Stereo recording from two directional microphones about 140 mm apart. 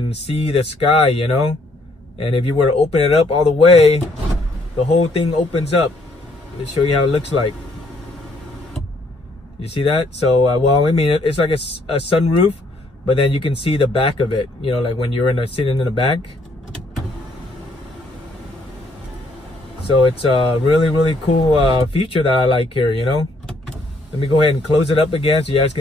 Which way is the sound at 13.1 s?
40° left (ahead or behind).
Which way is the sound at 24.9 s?
40° left (ahead or behind).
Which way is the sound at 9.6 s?
45° left (ahead or behind).